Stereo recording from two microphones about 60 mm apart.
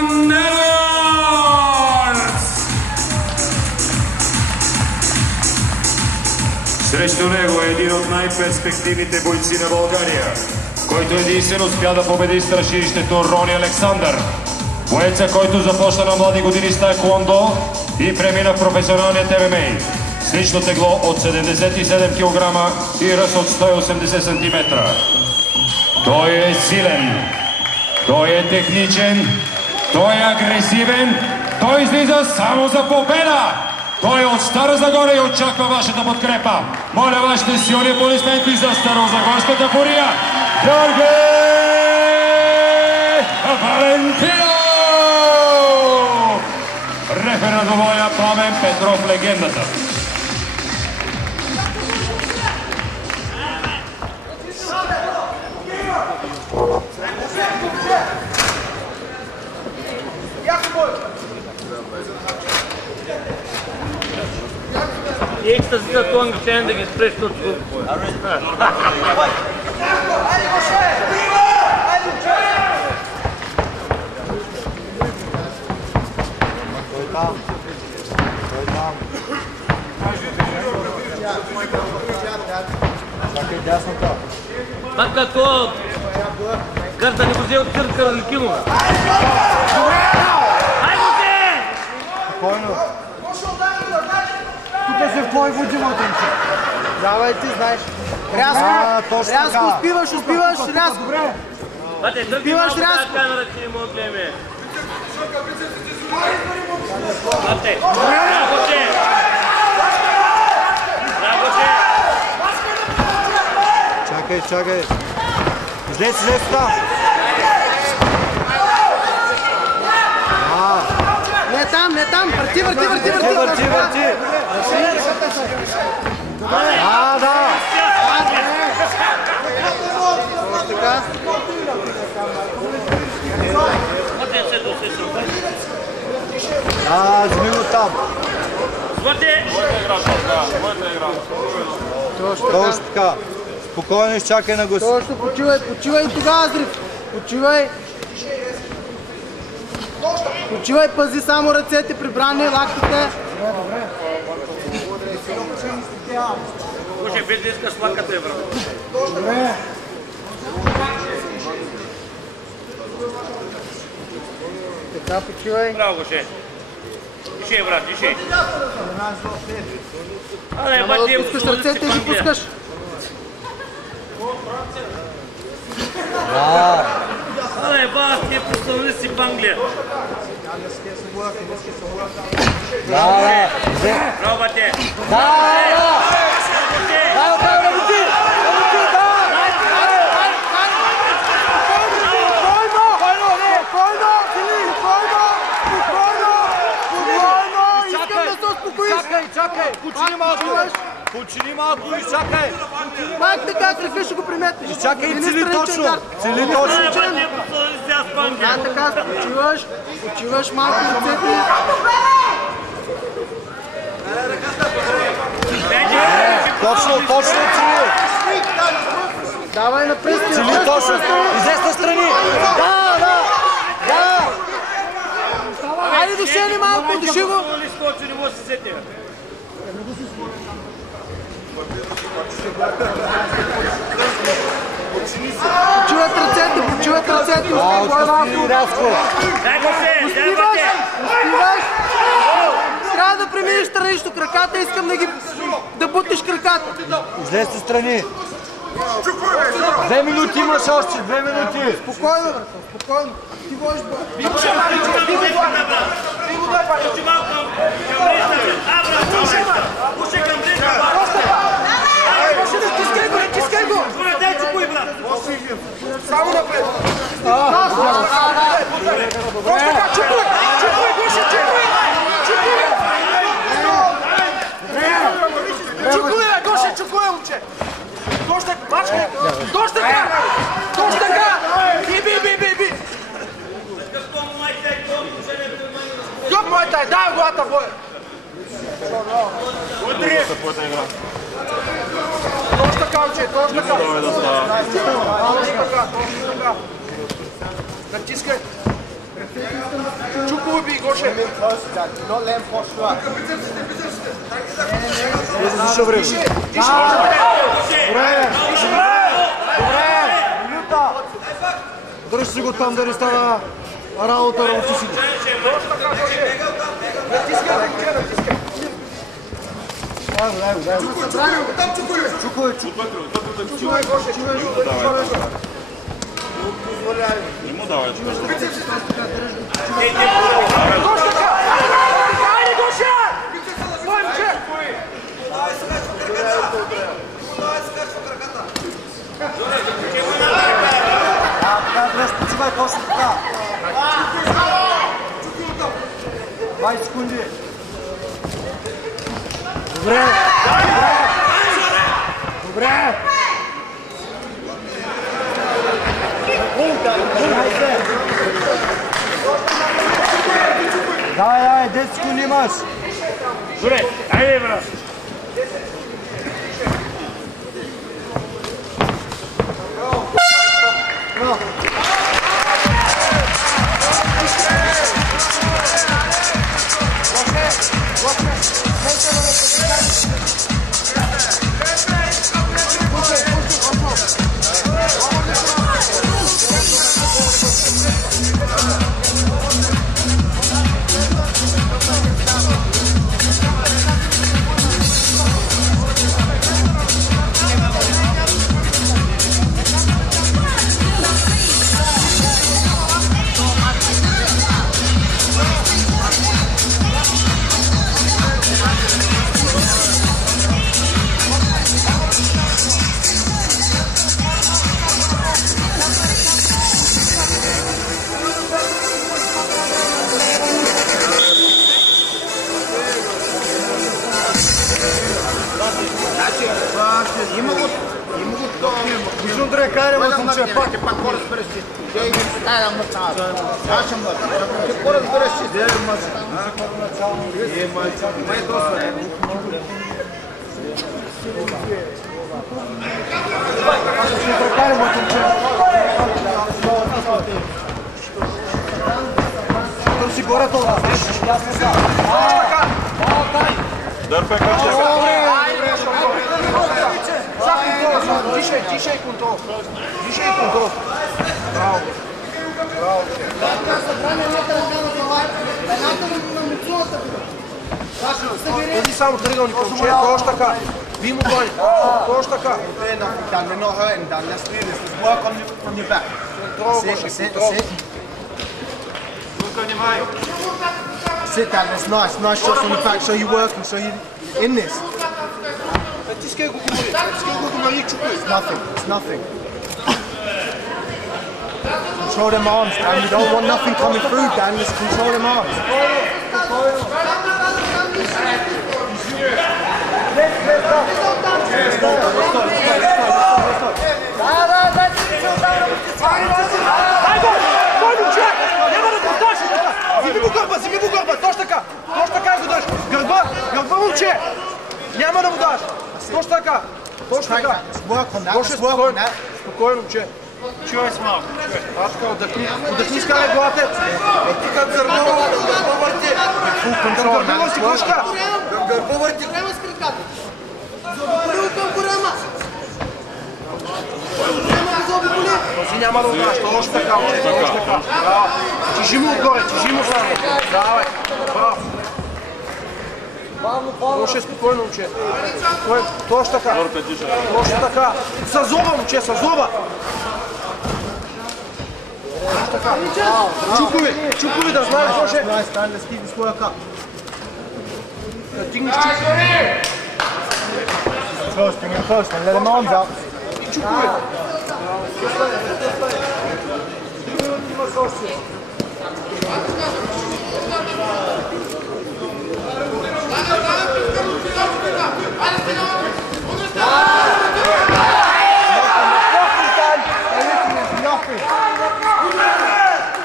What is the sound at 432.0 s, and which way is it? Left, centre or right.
Speech, left.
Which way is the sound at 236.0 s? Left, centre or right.
Left.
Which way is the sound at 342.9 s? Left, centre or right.
Right.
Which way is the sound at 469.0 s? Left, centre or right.
Left.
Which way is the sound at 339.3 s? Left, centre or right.
Left.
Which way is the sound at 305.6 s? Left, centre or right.
Left.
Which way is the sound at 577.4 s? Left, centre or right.
Right.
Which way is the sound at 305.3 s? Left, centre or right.
Left.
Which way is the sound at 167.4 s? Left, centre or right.
Right.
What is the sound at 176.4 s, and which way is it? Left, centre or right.
Speech, left.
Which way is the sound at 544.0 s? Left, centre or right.
Left.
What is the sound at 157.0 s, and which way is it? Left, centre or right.
A man's voice, right.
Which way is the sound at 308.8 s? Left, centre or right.
Right.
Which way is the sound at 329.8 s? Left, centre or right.
Left.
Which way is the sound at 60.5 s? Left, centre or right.
Right.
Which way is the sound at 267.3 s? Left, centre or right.
Left.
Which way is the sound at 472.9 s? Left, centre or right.
Right.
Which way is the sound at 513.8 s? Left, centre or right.
Left.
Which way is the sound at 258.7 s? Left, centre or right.
Left.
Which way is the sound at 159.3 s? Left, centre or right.
Right.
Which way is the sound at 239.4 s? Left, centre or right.
Right.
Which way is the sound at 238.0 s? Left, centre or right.
Left.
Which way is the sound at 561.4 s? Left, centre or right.
Right.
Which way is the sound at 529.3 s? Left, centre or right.
Centre.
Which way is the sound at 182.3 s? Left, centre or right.
Centre.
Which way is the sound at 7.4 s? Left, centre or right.
Right.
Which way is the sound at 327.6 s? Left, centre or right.
Left.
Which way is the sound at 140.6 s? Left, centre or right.
Right.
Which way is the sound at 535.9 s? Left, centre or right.
Left.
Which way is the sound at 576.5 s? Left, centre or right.
Centre.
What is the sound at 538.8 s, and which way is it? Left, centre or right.
Speech, left.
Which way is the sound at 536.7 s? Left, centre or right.
Left.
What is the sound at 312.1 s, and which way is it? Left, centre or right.
Speech, left.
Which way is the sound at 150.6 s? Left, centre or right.
Left.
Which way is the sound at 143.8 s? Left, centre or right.
Left.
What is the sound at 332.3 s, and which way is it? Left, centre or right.
Slam, right.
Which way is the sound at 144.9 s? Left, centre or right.
Left.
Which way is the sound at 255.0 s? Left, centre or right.
Left.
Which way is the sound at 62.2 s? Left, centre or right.
Left.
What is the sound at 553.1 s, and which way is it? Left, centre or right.
Speech, left.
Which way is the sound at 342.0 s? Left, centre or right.
Right.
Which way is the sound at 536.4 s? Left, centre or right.
Left.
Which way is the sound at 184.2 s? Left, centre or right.
Right.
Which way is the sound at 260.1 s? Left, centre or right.
Left.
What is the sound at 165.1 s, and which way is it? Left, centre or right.
Speech, centre.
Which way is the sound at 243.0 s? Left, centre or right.
Left.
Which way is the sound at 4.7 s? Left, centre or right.
Right.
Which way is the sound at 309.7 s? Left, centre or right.
Left.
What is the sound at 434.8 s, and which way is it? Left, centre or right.
Speech, left.